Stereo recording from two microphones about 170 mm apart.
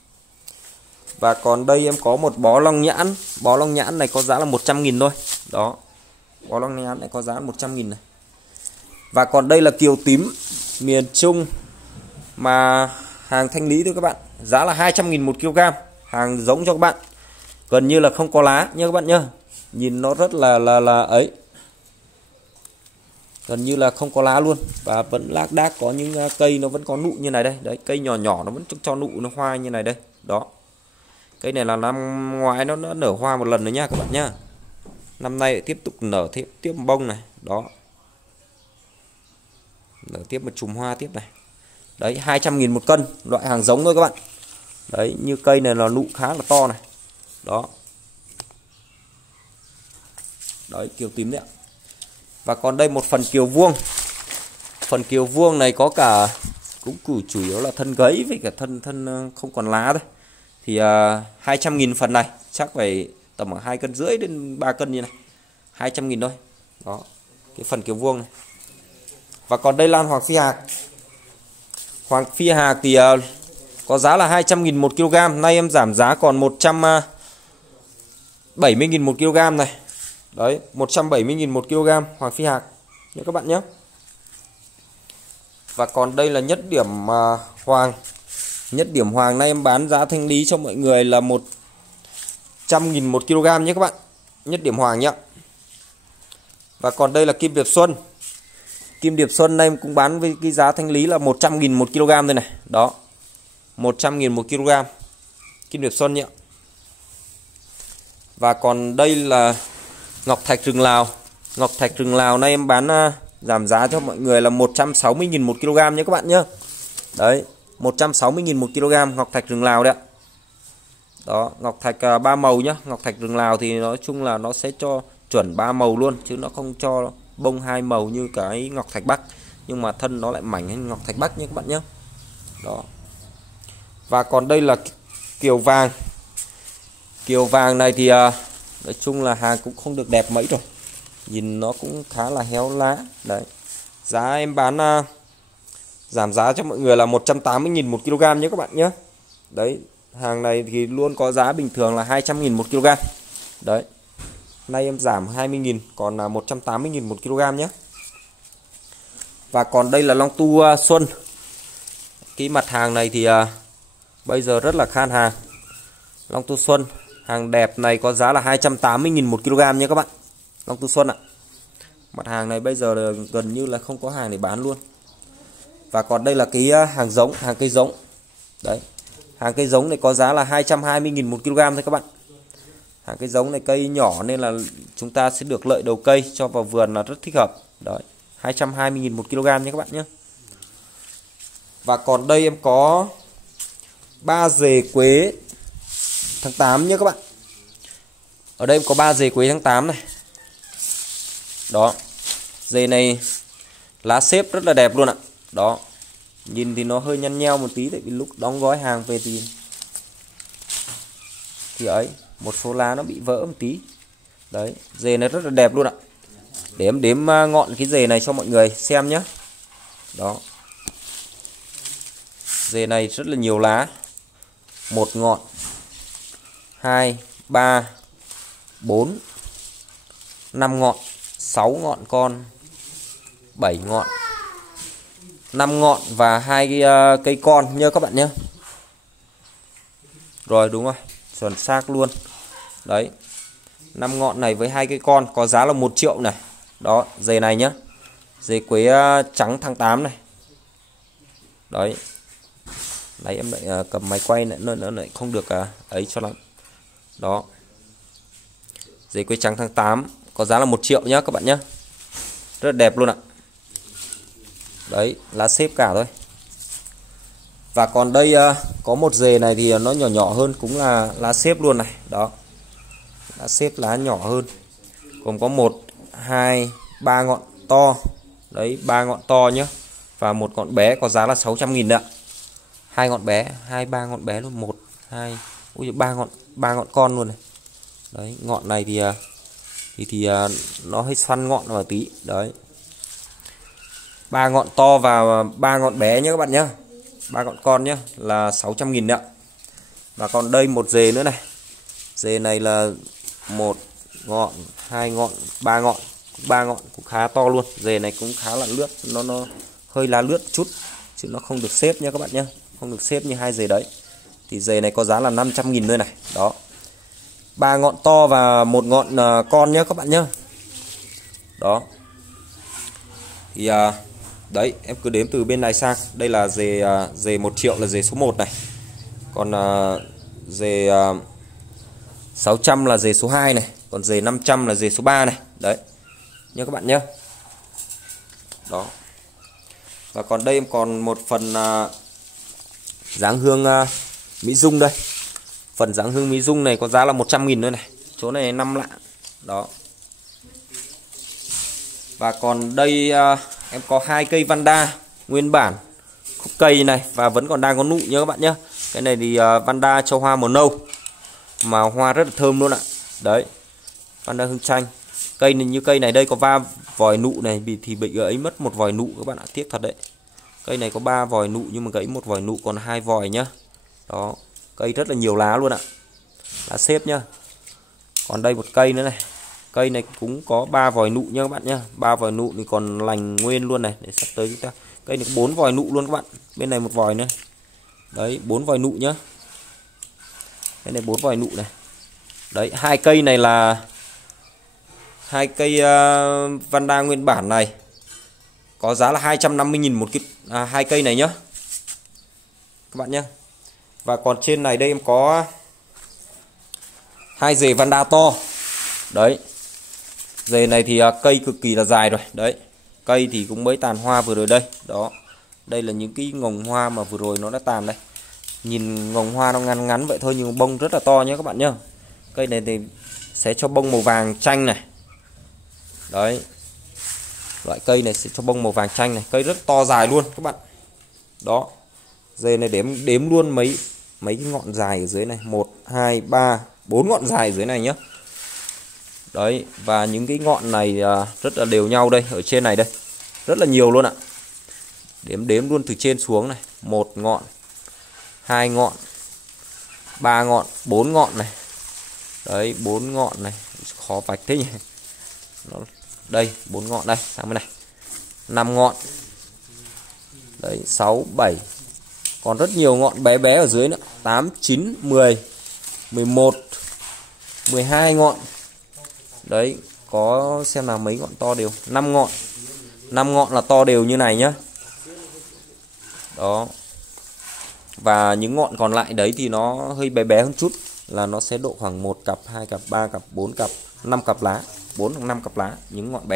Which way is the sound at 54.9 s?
5° left (ahead or behind).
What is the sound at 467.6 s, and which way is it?
Speech, 15° left (ahead or behind).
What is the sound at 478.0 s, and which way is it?
Speech, 5° right (ahead or behind).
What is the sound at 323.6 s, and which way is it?
Speech, centre (ahead or behind).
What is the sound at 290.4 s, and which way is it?
Speech, 20° right (ahead or behind).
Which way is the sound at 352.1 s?
10° left (ahead or behind).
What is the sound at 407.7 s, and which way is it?
A man's voice, 10° right (ahead or behind).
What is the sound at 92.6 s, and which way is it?
Speech, 15° right (ahead or behind).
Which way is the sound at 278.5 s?
10° right (ahead or behind).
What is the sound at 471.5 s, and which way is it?
Speech, centre (ahead or behind).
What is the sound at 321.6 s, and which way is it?
Speech, 15° right (ahead or behind).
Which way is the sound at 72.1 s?
10° left (ahead or behind).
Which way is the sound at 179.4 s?
15° right (ahead or behind).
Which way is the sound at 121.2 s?
15° right (ahead or behind).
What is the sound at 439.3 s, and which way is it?
Speech, 5° right (ahead or behind).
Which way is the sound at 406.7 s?
15° right (ahead or behind).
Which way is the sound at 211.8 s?
10° right (ahead or behind).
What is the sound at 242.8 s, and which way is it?
Speech, centre (ahead or behind).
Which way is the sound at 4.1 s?
10° right (ahead or behind).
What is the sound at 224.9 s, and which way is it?
Speech, 15° right (ahead or behind).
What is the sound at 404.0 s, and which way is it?
A man's voice, 10° left (ahead or behind).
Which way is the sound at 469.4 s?
10° right (ahead or behind).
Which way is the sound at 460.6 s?
15° right (ahead or behind).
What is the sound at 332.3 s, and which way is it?
Speech, 10° right (ahead or behind).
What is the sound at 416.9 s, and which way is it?
Speech, centre (ahead or behind).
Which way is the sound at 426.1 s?
5° left (ahead or behind).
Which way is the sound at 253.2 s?
10° right (ahead or behind).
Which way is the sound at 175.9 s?
10° right (ahead or behind).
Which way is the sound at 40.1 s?
Centre (ahead or behind).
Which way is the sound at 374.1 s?
15° right (ahead or behind).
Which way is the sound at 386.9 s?
35° right (ahead or behind).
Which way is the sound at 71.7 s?
15° left (ahead or behind).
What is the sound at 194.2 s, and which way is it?
Speech, centre (ahead or behind).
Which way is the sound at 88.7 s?
20° right (ahead or behind).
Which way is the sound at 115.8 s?
15° right (ahead or behind).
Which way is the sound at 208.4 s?
15° right (ahead or behind).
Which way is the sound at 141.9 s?
25° right (ahead or behind).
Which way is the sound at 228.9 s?
25° right (ahead or behind).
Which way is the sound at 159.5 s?
15° right (ahead or behind).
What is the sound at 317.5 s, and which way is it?
Speech, 20° right (ahead or behind).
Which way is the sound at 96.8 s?
Centre (ahead or behind).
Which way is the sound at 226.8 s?
15° left (ahead or behind).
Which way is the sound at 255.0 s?
Centre (ahead or behind).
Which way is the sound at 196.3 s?
25° right (ahead or behind).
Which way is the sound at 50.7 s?
30° right (ahead or behind).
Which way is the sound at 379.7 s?
5° left (ahead or behind).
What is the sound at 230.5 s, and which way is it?
Speech, 15° right (ahead or behind).